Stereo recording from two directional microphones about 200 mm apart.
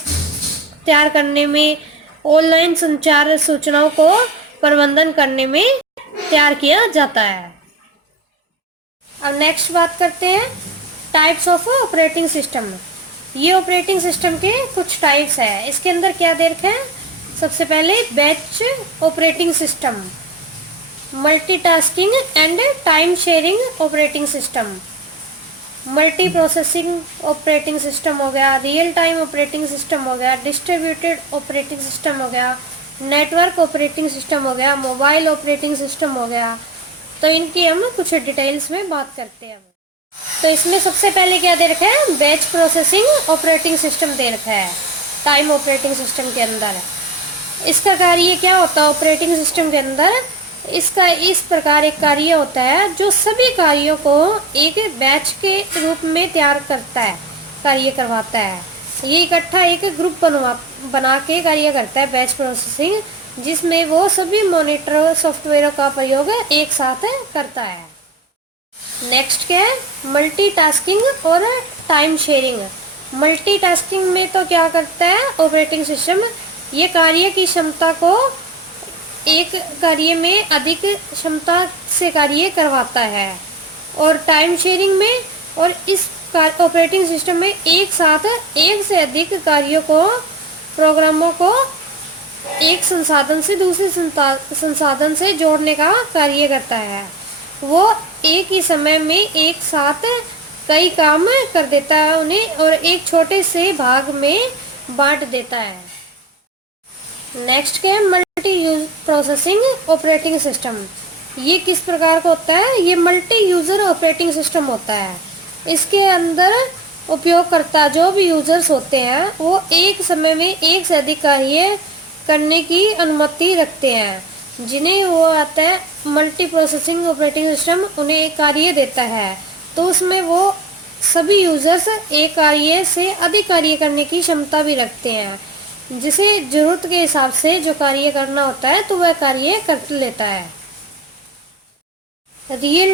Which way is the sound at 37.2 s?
25° right (ahead or behind).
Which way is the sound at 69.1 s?
25° right (ahead or behind).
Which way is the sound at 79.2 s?
25° right (ahead or behind).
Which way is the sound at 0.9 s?
30° right (ahead or behind).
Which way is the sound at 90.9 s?
25° right (ahead or behind).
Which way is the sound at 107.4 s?
25° right (ahead or behind).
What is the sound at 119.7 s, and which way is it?
Speech, 25° right (ahead or behind).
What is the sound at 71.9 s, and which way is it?
A woman's voice, 25° right (ahead or behind).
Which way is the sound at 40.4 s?
25° right (ahead or behind).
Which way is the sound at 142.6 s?
25° right (ahead or behind).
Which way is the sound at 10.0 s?
25° right (ahead or behind).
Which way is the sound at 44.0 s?
25° right (ahead or behind).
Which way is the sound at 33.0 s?
25° right (ahead or behind).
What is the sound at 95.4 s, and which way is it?
A woman's voice, 25° right (ahead or behind).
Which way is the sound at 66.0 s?
25° right (ahead or behind).